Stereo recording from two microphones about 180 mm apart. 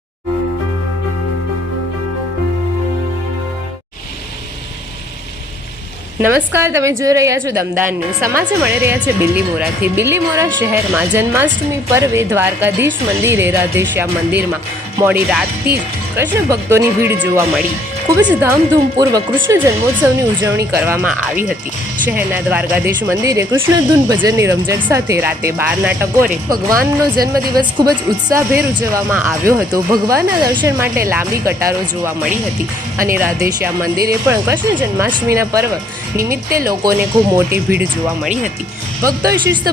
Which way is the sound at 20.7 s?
10° right (ahead or behind).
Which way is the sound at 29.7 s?
20° right (ahead or behind).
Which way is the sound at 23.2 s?
15° right (ahead or behind).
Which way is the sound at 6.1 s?
10° right (ahead or behind).